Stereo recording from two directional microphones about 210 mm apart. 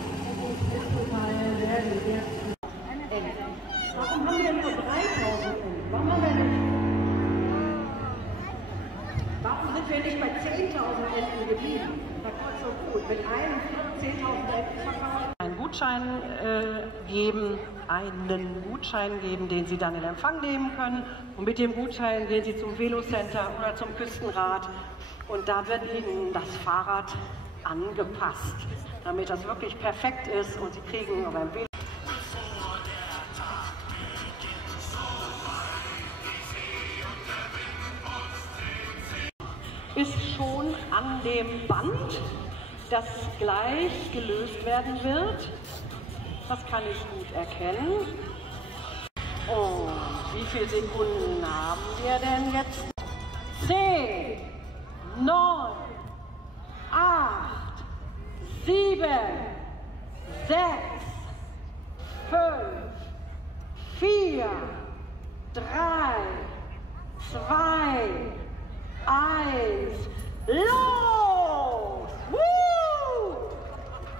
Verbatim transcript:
Warum haben wir nur dreitausend? Warum haben wir nicht? Warum sind wir nicht bei zehntausend Enten geblieben? Das war so gut. Mit einem zehntausend Enten verkauft. Einen Gutschein äh, geben, einen Gutschein geben, den Sie dann in Empfang nehmen können. Und mit dem Gutschein gehen Sie zum Velocenter oder zum Küstenrad. Und da wird Ihnen das Fahrrad angepasst, damit das wirklich perfekt ist. Und Sie kriegen beim Velo ist schon an dem Band, das gleich gelöst werden wird. Das kann ich gut erkennen. Und wie viele Sekunden haben wir denn jetzt? zehn, neun, acht, sieben, sechs, fünf, vier, drei, zwei, eins, los! Woo!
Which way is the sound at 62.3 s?
15° left (ahead or behind).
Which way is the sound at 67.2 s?
20° left (ahead or behind).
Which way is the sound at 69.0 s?
20° left (ahead or behind).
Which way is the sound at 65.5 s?
15° left (ahead or behind).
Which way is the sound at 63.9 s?
15° left (ahead or behind).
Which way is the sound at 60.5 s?
20° left (ahead or behind).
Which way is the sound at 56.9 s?
20° left (ahead or behind).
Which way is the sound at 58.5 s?
25° left (ahead or behind).